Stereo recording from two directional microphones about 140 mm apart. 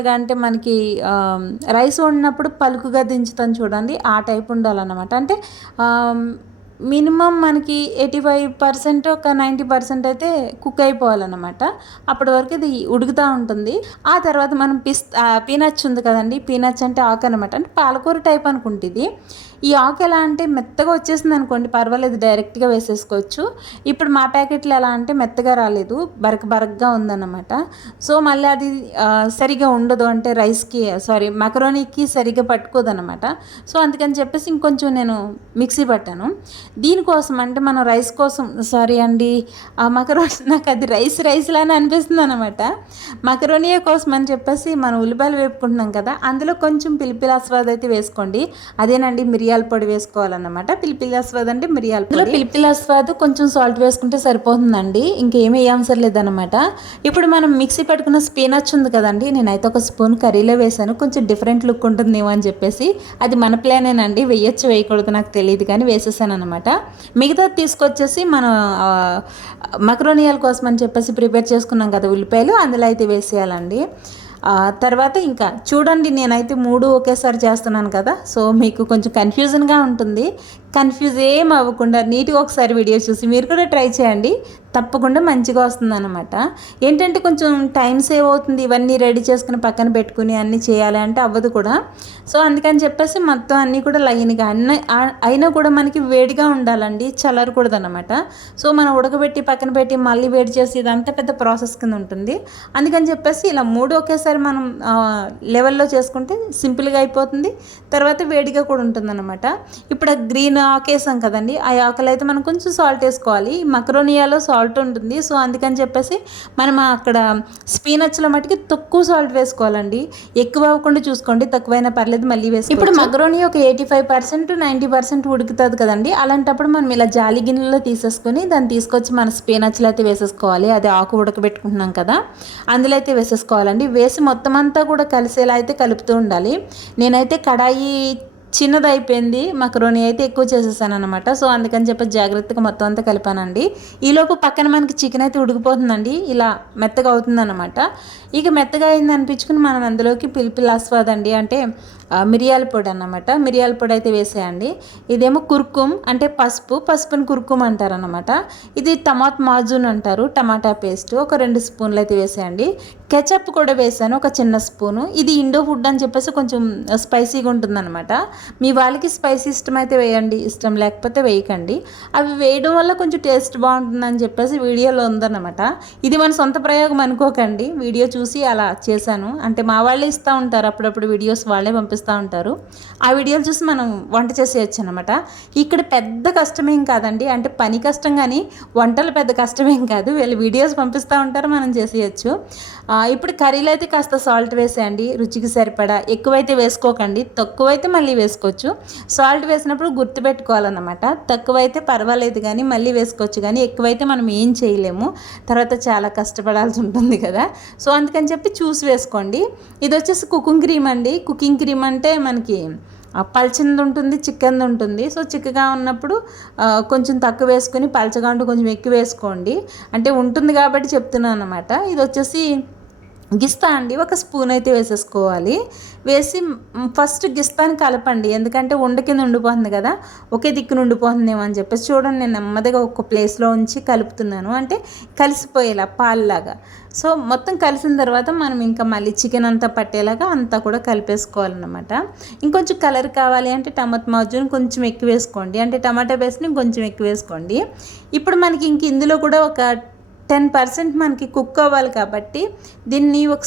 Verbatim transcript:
అంటే మనకి రైస్ వండినప్పుడు పలుకుగా దించుతాం చూడండి, ఆ టైప్ ఉండాలన్నమాట. అంటే మినిమం మనకి ఎయిటీ ఫైవ్ పర్సెంట్ ఒక నైంటీ పర్సెంట్ అయితే కుక్ అయిపోవాలన్నమాట. అప్పటి వరకు ఇది ఉడుకుతూ ఉంటుంది. ఆ తర్వాత మనం పిస్ పీనట్స్ ఉంది కదండి, పీనట్స్ అంటే ఆకు అనమాట, అంటే పాలకూర టైప్ అనుకుంటుంది. ఈ ఆకు ఎలా అంటే మెత్తగా వచ్చేసింది అనుకోండి పర్వాలేదు, డైరెక్ట్గా వేసేసుకోవచ్చు. ఇప్పుడు మా ప్యాకెట్లు ఎలా అంటే మెత్తగా రాలేదు, బరక బరకగా ఉందన్నమాట. సో మళ్ళీ అది సరిగా ఉండదు, అంటే రైస్కి సారీ మకరోనీకి సరిగా పట్టుకోదన్నమాట. సో అందుకని చెప్పేసి ఇంకొంచెం నేను మిక్సీ పట్టాను. దీనికోసం అంటే మనం రైస్ కోసం సారీ అండి ఆ మకరోనీ నాకు అది రైస్ రైస్ లానే అనిపిస్తుంది అనమాట. మకరోనియా కోసం అని చెప్పేసి మనం ఉల్లిపాయలు వేపుకుంటున్నాం కదా, అందులో కొంచెం పిలిపిలి ఆస్వాద్ అయితే వేసుకోండి. అదేనండి మిరియాల పొడి వేసుకోవాలన్నమాట. పిలిపిలి ఆస్వాద్ అంటే మిరియాల పొడి, పిలిపిలి ఆస్వాద్ కొంచెం సాల్ట్ వేసుకుంటే సరిపోతుందండి, ఇంకేమీ అవసరం లేదనమాట. ఇప్పుడు మనం మిక్సీ పెట్టుకున్న స్పినచ్ ఉంది కదండి, నేనైతే ఒక స్పూన్ కర్రీలో వేసాను, కొంచెం డిఫరెంట్ లుక్ ఉంటుందేమో అని చెప్పేసి. అది మన ప్లానేనండి, వేయచ్చు వేయకూడదు నాకు తెలియదు కానీ వేసేసాను అనమాట. మిగతా తీసుకొచ్చేసి మనం మకరోనియాల కోసం అని చెప్పేసి ప్రిపేర్ చేసుకున్నాం కదా ఉల్లిపాయలు, అందులో అయితే వేసేయాలండి. తర్వాత ఇంకా చూడండి నేనైతే మూడు ఒకేసారి చేస్తున్నాను కదా, సో మీకు కొంచెం కన్ఫ్యూజన్గా ఉంటుంది. కన్ఫ్యూజ్ ఏం అవ్వకుండా నీట్గా ఒకసారి వీడియో చూసి మీరు కూడా ట్రై చేయండి, తప్పకుండా మంచిగా వస్తుంది అనమాట. ఏంటంటే కొంచెం టైం సేవ్ అవుతుంది, ఇవన్నీ రెడీ చేసుకుని పక్కన పెట్టుకుని అన్నీ చేయాలి అంటే అవ్వదు కూడా. సో అందుకని చెప్పేసి మొత్తం అన్నీ కూడా లైన్గా అన్న అయినా కూడా మనకి వేడిగా ఉండాలండి, చల్లరకూడదు అనమాట. సో మనం ఉడకబెట్టి పక్కన పెట్టి మళ్ళీ వేడి చేసి ఇదంతా పెద్ద ప్రాసెస్ కింద ఉంటుంది. అందుకని చెప్పేసి ఇలా మూడు ఒకేసారి మనం లెవెల్లో చేసుకుంటే సింపుల్గా అయిపోతుంది, తర్వాత వేడిగా కూడా ఉంటుంది అనమాట. ఇప్పుడు గ్రీన్ ఆకేసాం కదండి, ఆ ఆకలు అయితే మనం కొంచెం సాల్ట్ వేసుకోవాలి. మకరోనియాలో సాల్ట్ ఉంటుంది, సో అందుకని చెప్పేసి మనం అక్కడ స్పినచ్లో మటుకి తక్కువ సాల్ట్ వేసుకోవాలండి, ఎక్కువ అవ్వకుండా చూసుకోండి, తక్కువైనా పర్లేదు మళ్ళీ వేసి. ఇప్పుడు మకరోని ఒక eighty five percent ninety percent ఉడుకుతుంది కదండి, అలాంటప్పుడు మనం ఇలా జాలి గిన్నెలో తీసేసుకొని దాన్ని తీసుకొచ్చి మన స్పినచ్లో అయితే వేసేసుకోవాలి. అది ఆకు ఉడకబెట్టుకుంటున్నాం కదా అందులో అయితే వేసేసుకోవాలండి. వేసి మొత్తం అంతా కూడా కలిసేలా అయితే కలుపుతూ ఉండాలి. నేనైతే కడాయి చిన్నది అయిపోయింది, మకరోని అయితే ఎక్కువ చేసేసాను అనమాట. సో అందుకని చెప్పి జాగ్రత్తగా మొత్తం అంతా కలిపానండి. ఈలోపు పక్కన మనకి చికెన్ అయితే ఉడికిపోతుందండి, ఇలా మెత్తగా అవుతుందన్నమాట. ఇక మెత్తగా అయింది అనిపించుకుని మనం అందులోకి పిలిపిలి ఆస్వాద్ అండి, అంటే మిరియాల పొడి అన్నమాట, మిరియాల పొడి అయితే వేసేయండి. ఇదేమో కుర్కుమ్ అంటే పసుపు, పసుపుని కుర్కుమ్ అంటారు అనమాట. ఇది టమాట్ మాజూన్ అంటారు, టమాటా పేస్ట్ ఒక రెండు స్పూన్లు అయితే వేసేయండి. కెచప్ కూడా వేసాను ఒక చిన్న స్పూను. ఇది ఇండో ఫుడ్ అని చెప్పేసి కొంచెం స్పైసీగా ఉంటుందన్నమాట. మీ వాళ్ళకి స్పైసీ ఇష్టమైతే వేయండి, ఇష్టం లేకపోతే వేయకండి. అవి వేయడం వల్ల కొంచెం టేస్ట్ బాగుంటుందని చెప్పేసి వీడియోలో ఉందన్నమాట. ఇది మన సొంత ప్రయోగం అనుకోకండి, వీడియో చూసి అలా చేశాను. అంటే మా వాళ్ళే ఇస్తూ ఉంటారు అప్పుడప్పుడు వీడియోస్, వాళ్ళే పంపిస్తూ ఉంటారు. ఆ వీడియోలు చూసి మనం వంట చేసేయచ్చు అనమాట. ఇక్కడ పెద్ద కష్టమేం కాదండి, అంటే పని కష్టం కానీ వంటలు పెద్ద కష్టమేం కాదు. వీళ్ళు వీడియోస్ పంపిస్తూ ఉంటారు, మనం చేసేయచ్చు. ఇప్పుడు కర్రీలో అయితే కాస్త సాల్ట్ వేసేయండి, రుచికి సరిపడా. ఎక్కువైతే వేసుకోకండి, తక్కువైతే మళ్ళీ వేసుకోవచ్చు. సాల్ట్ వేసినప్పుడు గుర్తుపెట్టుకోవాలన్నమాట, తక్కువైతే పర్వాలేదు కానీ మళ్ళీ వేసుకోవచ్చు, కానీ ఎక్కువైతే మనం ఏం చేయలేము, తర్వాత చాలా కష్టపడాల్సి ఉంటుంది కదా. సో అందుకని చెప్పి చూసి వేసుకోండి. ఇది వచ్చేసి కుకింగ్ క్రీమ్ అండి. కుకింగ్ క్రీమ్ అంటే మనకి పల్చనిది ఉంటుంది, చికెన్ది ఉంటుంది. సో చిక్కగా ఉన్నప్పుడు కొంచెం తక్కువ వేసుకొని, పల్చగా ఉంటే కొంచెం ఎక్కువ వేసుకోండి. అంటే ఉంటుంది కాబట్టి చెప్తున్నాను అనమాట. ఇది వచ్చేసి గిస్తా అండి, ఒక స్పూన్ అయితే వేసేసుకోవాలి. వేసి ఫస్ట్ గిస్తాని కలపండి, ఎందుకంటే ఉండ కింద ఉండిపోతుంది కదా, ఒకే దిక్కున ఉండిపోతుందేమో అని చెప్పేసి. చూడండి నేను నెమ్మదిగా ఒక ప్లేస్లో ఉంచి కలుపుతున్నాను, అంటే కలిసిపోయేలా పాల్లాగా. సో మొత్తం కలిసిన తర్వాత మనం ఇంకా మళ్ళీ చికెన్ అంతా పట్టేలాగా అంతా కూడా కలిపేసుకోవాలన్నమాట. ఇంకొంచెం కలర్ కావాలి అంటే టమాటా మాజూన్ కొంచెం ఎక్కువ వేసుకోండి, అంటే టమాటా పేస్ట్ని కొంచెం ఎక్కువ వేసుకోండి. ఇప్పుడు మనకి ఇంక ఇందులో కూడా ఒక టెన్ పర్సెంట్ మనకి కుక్ అవ్వాలి కాబట్టి దీన్ని ఒక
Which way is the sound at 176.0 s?
40° right (ahead or behind).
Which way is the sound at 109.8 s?
40° right (ahead or behind).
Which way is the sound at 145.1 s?
35° right (ahead or behind).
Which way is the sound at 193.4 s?
40° right (ahead or behind).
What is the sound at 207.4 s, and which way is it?
A woman's voice, 25° right (ahead or behind).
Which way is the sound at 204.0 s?
60° right (ahead or behind).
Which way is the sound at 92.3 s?
35° right (ahead or behind).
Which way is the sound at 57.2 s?
55° right (ahead or behind).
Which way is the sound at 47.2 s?
35° right (ahead or behind).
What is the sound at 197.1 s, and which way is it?
A woman's voice, 30° right (ahead or behind).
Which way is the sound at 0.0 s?
50° right (ahead or behind).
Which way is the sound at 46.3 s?
20° right (ahead or behind).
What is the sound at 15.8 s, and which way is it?
A woman's voice, 35° right (ahead or behind).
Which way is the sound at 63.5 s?
45° right (ahead or behind).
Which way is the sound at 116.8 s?
50° right (ahead or behind).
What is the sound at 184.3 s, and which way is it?
A woman's voice, 35° right (ahead or behind).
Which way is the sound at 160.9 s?
25° right (ahead or behind).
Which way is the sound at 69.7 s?
45° right (ahead or behind).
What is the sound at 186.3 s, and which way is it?
A woman's voice, 30° right (ahead or behind).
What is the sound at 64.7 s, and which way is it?
A woman's voice, 50° right (ahead or behind).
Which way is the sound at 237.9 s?
35° right (ahead or behind).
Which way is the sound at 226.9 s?
30° right (ahead or behind).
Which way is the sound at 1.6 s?
40° right (ahead or behind).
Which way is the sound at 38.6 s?
60° right (ahead or behind).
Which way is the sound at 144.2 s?
60° right (ahead or behind).